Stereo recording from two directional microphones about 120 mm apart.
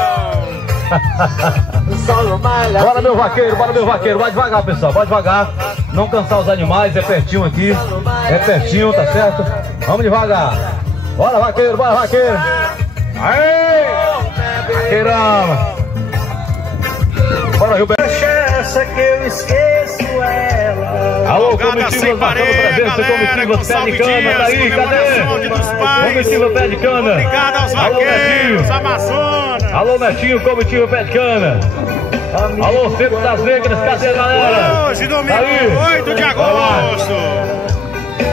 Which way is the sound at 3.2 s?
25° left (ahead or behind).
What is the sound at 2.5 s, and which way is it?
Speech, 40° left (ahead or behind).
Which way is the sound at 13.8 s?
30° left (ahead or behind).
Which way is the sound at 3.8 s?
40° left (ahead or behind).